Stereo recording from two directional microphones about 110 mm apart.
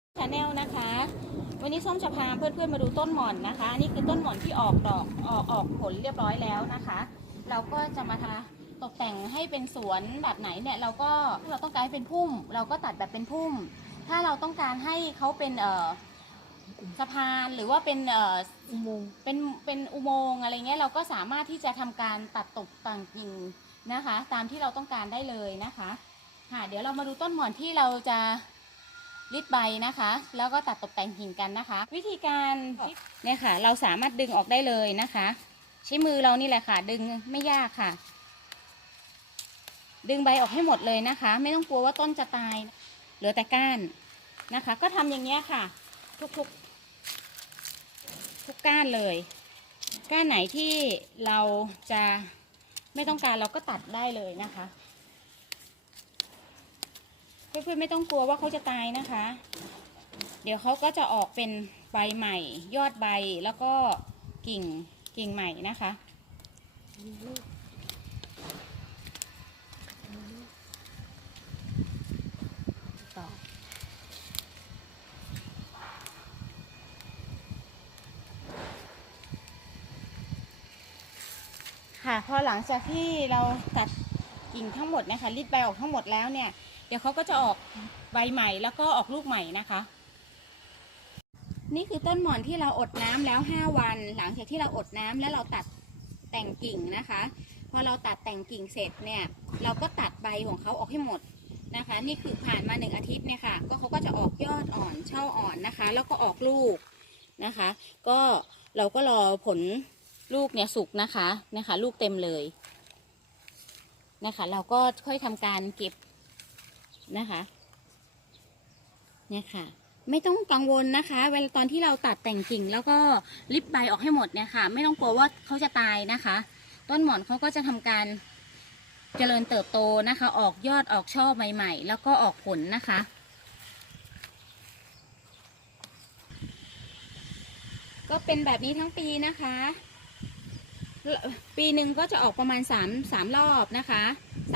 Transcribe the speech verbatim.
ชาแนลนะคะวันนี้ส้มจะพาเพื่อนๆมาดูต้นหม่อนนะคะนี่คือต้นหม่อนที่ออกดอกออกออกผลเรียบร้อยแล้วนะคะเราก็จะมาทาตกแต่งให้เป็นสวนแบบไหนเนี่ยเราก็เราต้องการให้เป็นพุ่มเราก็ตัดแบบเป็นพุ่มถ้าเราต้องการให้เขาเป็นเอ่อสะพานหรือว่าเป็นเอ่ออุโมงค์เป็นเป็นอุโมงค์อะไรเงี้ยเราก็สามารถที่จะทำการตัดตกแต่งกิ่งนะคะตามที่เราต้องการได้เลยนะคะค่ะเดี๋ยวเรามาดูต้นหม่อนที่เราจะริดใบนะคะแล้วก็ตัดตกแต่งกิ่งกันนะคะวิธีการเนี่ยค่ะเราสามารถดึงออกได้เลยนะคะใช้มือเรานี่แหละค่ะดึงไม่ยากค่ะดึงใบออกให้หมดเลยนะคะไม่ต้องกลัวว่าต้นจะตายเหลือแต่ก้านนะคะก็ทำอย่างเงี้ยค่ะทุกๆทุกก้านเลยก้านไหนที่เราจะไม่ต้องการเราก็ตัดได้เลยนะคะเพื่อนๆไม่ต้องกลัวว่าเขาจะตายนะคะเดี๋ยวเขาก็จะออกเป็นใบใหม่ยอดใบแล้วก็กิ่งกิ่งใหม่นะคะต่อค่ะพอหลังจากที่เราตัดกิ่งทั้งหมดนะคะริดใบออกทั้งหมดแล้วเนี่ยเดี๋ยวเขาก็จะออกใบใหม่แล้วก็ออกลูกใหม่นะคะนี่คือต้นหม่อนที่เราอดน้ำแล้วห้าวันหลังจากที่เราอดน้ำแล้วเราตัดแต่งกิ่งนะคะพอเราตัดแต่งกิ่งเสร็จเนี่ยเราก็ตัดใบของเขาออกให้หมดนะคะนี่คือผ่านมาหนึ่งอาทิตย์เนี่ยค่ะก็เขาก็จะออกยอดอ่อนช่ออ่อนนะคะแล้วก็ออกลูกนะคะก็เราก็รอผลลูกเนี่ยสุกนะคะนะคะลูกเต็มเลยนะคะเราก็ค่อยทำการเก็บนะคะเนี่ยค่ะไม่ต้องกังวลนะคะเวลาตอนที่เราตัดแต่งกิ่งแล้วก็ริบใบออกให้หมดเนี่ยค่ะไม่ต้องกลัวว่าเขาจะตายนะคะต้นหม่อนเขาก็จะทำการเจริญเติบโตนะคะออกยอดออกช่อใหม่ๆแล้วก็ออกผลนะคะก็เป็นแบบนี้ทั้งปีนะคะปีหนึ่งก็จะออกประมาณสามสามรอบนะคะ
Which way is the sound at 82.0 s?
5° left (ahead or behind).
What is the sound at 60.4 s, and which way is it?
Speech, 90° left.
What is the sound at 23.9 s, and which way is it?
A woman's voice, 45° left (ahead or behind).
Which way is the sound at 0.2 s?
60° left (ahead or behind).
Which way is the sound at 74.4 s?
10° right (ahead or behind).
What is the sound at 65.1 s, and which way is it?
A woman's voice, 90° left.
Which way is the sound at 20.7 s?
50° left (ahead or behind).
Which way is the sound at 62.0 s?
90° left.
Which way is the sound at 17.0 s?
45° left (ahead or behind).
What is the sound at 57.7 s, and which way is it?
Speech, 90° left.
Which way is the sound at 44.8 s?
85° left.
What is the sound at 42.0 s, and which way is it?
Speech, 90° left.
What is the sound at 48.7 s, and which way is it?
Speech, 90° left.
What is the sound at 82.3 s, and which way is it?
Speech, 15° left (ahead or behind).